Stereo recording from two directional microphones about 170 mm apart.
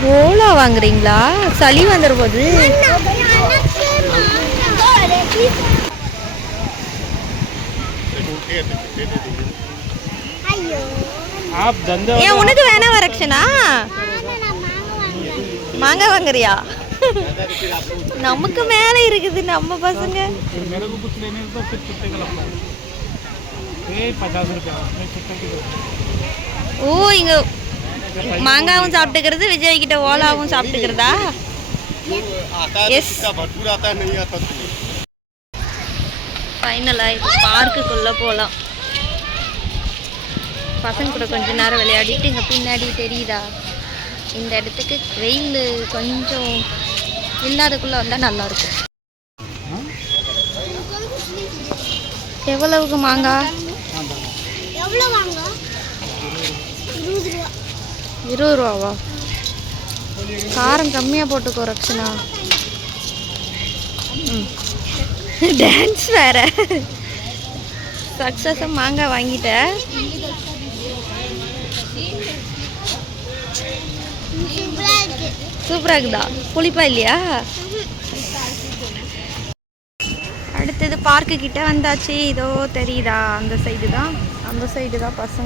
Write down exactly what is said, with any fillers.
ஓலா வாங்குறீங்களா? சளி வந்துற போது. ஏன் உனக்கு வேணா வரக்ஷனா? மாங்காய் வாங்குறியா? நமக்கு மேல இருக்குது நம்ம பசங்க. ஓ இங்க மாங்காவும் சாப்பிட்டுக்கிறது, விஜய் கிட்ட ஓலாவும் சாப்பிட்டுக்கிறதா? எஸ். ஃபைனலா இப்போ பார்க்குக்குள்ள போகலாம். பசங்க கூட கொஞ்ச நேரம் விளையாடிட்டு இங்கே பின்னாடி தெரியுதா இந்த இடத்துக்கு வெயில் கொஞ்சம் இல்லாதக்குள்ளே வந்தால் நல்லாயிருக்கும். எவ்வளவுக்கு மாங்காய்? இருபது ரூபாவா? காரம் கம்மியாக போட்டுக்கோ ரக்ஷனா. ம் டான்ஸ் வேற. சக்ஸஸாக மாங்காய் வாங்கிட்டேன். சூப்பராக இருக்குதா? புளிப்பா இல்லையா? அடுத்தது பார்க்கு கிட்ட வந்தாச்சு. இதோ தெரியுதா அந்த சைடு தான், அந்த சைடு தான் பசங்க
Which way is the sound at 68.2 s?
Centre (ahead or behind).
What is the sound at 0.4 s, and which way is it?
Speech, centre (ahead or behind).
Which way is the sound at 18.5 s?
Centre (ahead or behind).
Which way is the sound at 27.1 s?
Centre (ahead or behind).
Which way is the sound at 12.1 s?
5° left (ahead or behind).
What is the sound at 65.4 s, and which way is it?
Speech, centre (ahead or behind).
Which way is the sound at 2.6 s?
40° right (ahead or behind).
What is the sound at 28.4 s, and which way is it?
Speech, centre (ahead or behind).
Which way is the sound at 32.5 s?
55° left (ahead or behind).